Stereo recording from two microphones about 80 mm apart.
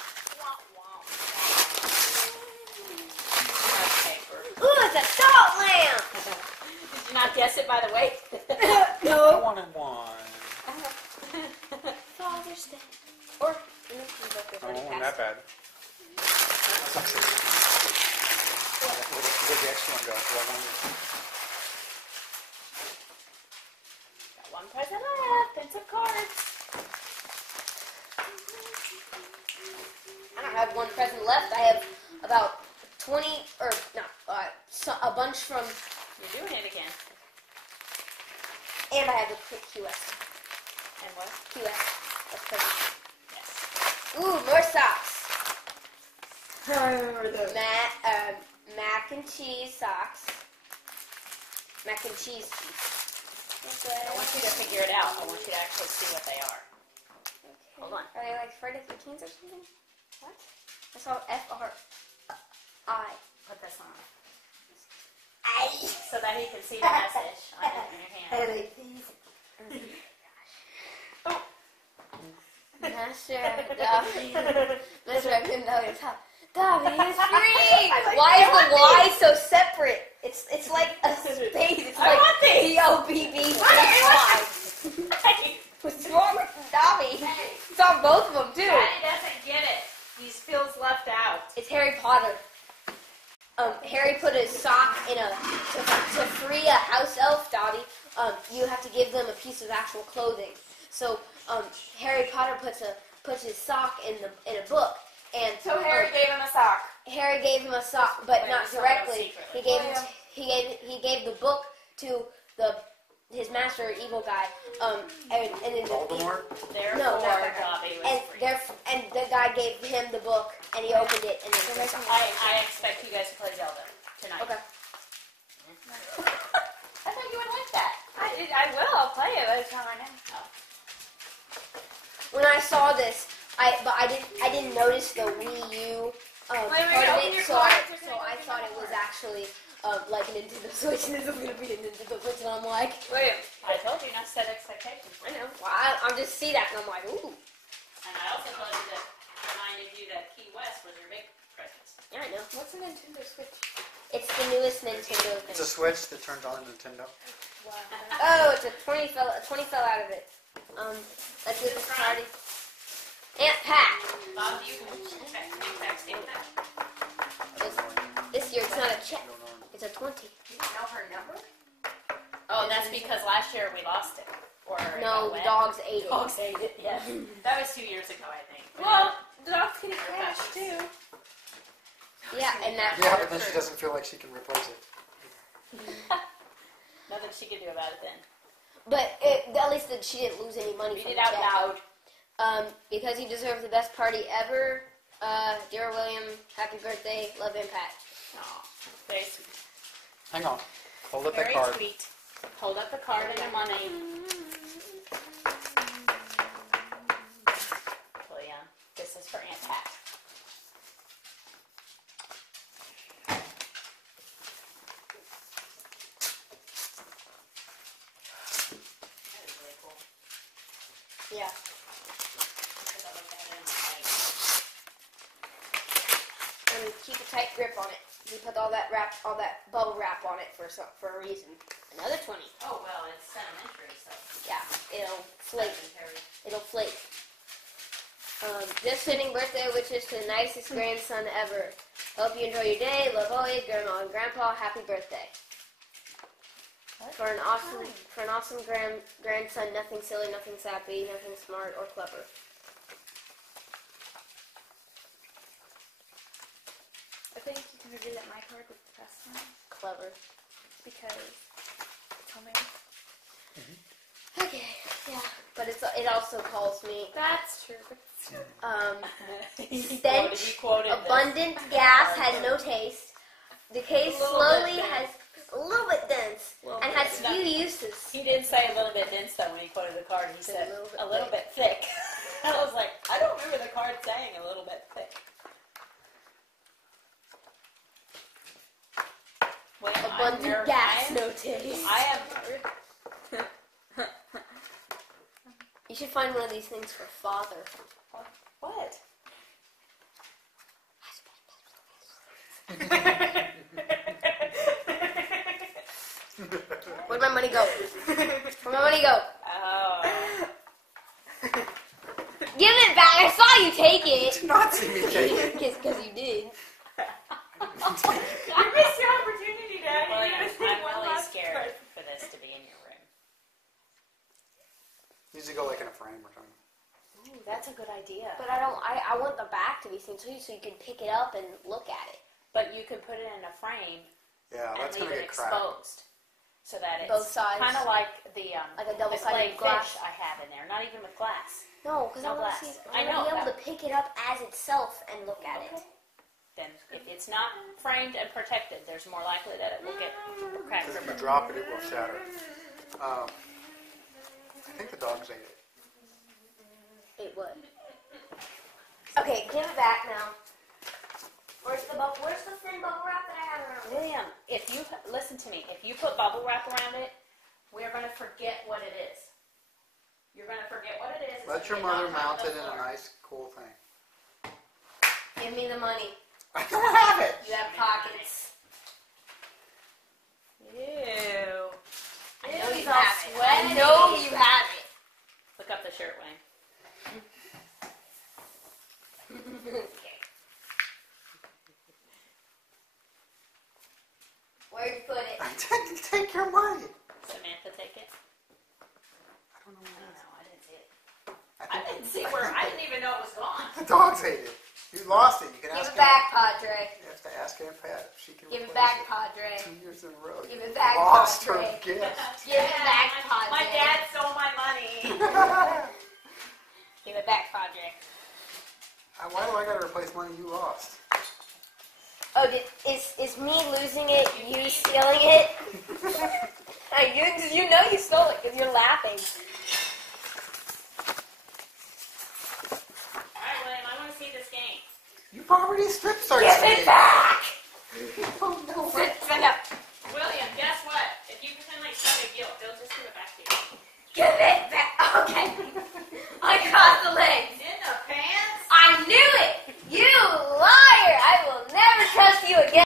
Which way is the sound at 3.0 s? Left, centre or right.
Centre.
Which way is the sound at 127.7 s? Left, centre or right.
Left.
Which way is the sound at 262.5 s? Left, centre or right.
Left.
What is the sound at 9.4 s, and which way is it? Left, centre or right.
Speech, centre.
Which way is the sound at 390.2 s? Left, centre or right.
Left.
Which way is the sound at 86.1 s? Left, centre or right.
Centre.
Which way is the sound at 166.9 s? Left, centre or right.
Left.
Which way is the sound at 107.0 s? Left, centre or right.
Centre.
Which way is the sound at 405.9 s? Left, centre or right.
Left.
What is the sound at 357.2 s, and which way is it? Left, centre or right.
A woman's voice, centre.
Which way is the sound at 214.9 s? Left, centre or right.
Left.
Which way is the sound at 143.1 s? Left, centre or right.
Left.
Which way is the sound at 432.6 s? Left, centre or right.
Left.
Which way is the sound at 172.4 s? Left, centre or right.
Centre.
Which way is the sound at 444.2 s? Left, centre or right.
Centre.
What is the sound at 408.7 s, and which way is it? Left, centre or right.
A woman's voice, left.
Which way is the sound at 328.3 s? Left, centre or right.
Centre.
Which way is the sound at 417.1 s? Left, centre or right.
Centre.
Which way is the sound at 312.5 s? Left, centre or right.
Centre.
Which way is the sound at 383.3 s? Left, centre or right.
Centre.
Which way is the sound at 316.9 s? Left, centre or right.
Left.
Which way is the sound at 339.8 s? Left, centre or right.
Left.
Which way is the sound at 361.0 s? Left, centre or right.
Left.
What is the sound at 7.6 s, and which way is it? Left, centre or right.
A woman's voice, left.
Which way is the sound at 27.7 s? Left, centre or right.
Centre.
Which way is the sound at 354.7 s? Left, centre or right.
Centre.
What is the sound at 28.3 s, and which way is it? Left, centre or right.
Applause, centre.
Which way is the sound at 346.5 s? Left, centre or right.
Left.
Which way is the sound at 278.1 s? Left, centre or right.
Left.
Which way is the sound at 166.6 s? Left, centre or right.
Left.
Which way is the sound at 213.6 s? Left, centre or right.
Centre.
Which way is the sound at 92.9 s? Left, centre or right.
Left.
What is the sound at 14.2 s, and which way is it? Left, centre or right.
Speech, right.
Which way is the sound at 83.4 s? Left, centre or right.
Left.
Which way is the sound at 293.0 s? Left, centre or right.
Left.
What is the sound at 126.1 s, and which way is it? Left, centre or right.
Dog, left.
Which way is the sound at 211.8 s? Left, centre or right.
Left.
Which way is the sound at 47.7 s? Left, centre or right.
Centre.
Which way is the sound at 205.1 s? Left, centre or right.
Left.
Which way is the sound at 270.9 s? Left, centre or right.
Centre.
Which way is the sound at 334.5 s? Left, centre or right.
Centre.